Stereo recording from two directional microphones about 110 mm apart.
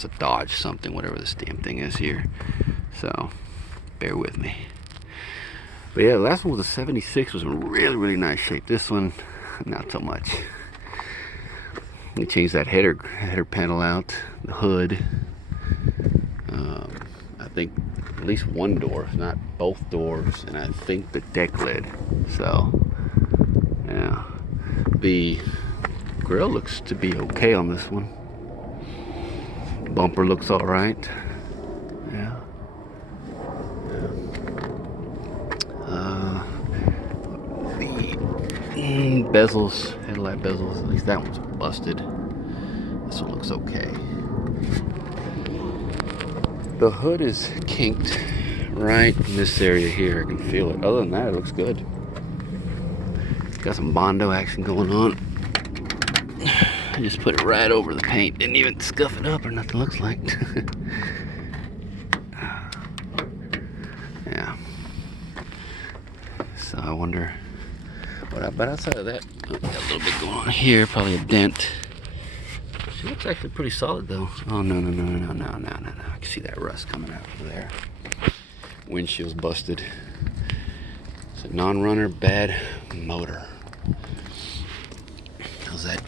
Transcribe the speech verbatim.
It's a Dodge something, whatever this damn thing is here. So, bear with me. But yeah, the last one was a seventy-six, was in really, really nice shape. This one, not so much. They changed that header header panel out, the hood. Um, I think at least one door, if not both doors, and I think the deck lid. So, yeah. The grill looks to be okay on this one. Bumper looks all right. Yeah. yeah. Uh, the mm, bezels, headlight bezels, at least that one's busted. This one looks okay. The hood is kinked right in this area here. I can feel it. Other than that, it looks good. Got some Bondo action going on. I just put it right over the paint. Didn't even scuff it up or nothing, looks like. Yeah. So I wonder what I, but outside of that, oh, got a little bit going on here, probably a dent. She looks actually pretty solid though. Oh no, no, no, no, no, no, no, no. I can see that rust coming out of there. Windshield's busted. It's a non-runner, bad motor. How's that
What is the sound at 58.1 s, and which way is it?
Speech, 40° left (ahead or behind).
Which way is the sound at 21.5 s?
25° left (ahead or behind).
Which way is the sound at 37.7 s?
25° left (ahead or behind).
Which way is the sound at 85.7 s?
40° left (ahead or behind).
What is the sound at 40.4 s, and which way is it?
Speech, 5° left (ahead or behind).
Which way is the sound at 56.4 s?
60° left (ahead or behind).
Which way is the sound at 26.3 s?
10° left (ahead or behind).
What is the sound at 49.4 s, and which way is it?
Speech, 25° left (ahead or behind).